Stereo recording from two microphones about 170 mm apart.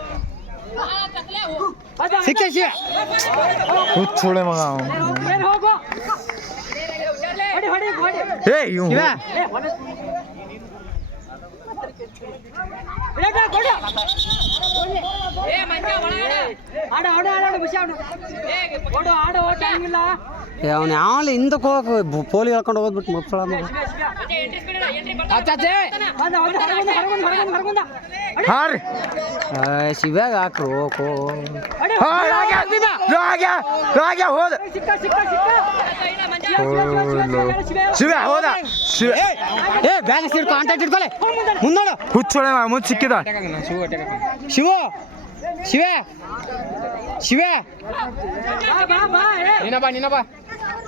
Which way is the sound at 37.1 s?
5° left (ahead or behind).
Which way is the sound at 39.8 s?
30° left (ahead or behind).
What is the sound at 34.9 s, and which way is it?
Speech, 50° left (ahead or behind).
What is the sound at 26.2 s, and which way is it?
Speech, 45° left (ahead or behind).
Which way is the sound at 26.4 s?
85° left.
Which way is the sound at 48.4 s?
70° left (ahead or behind).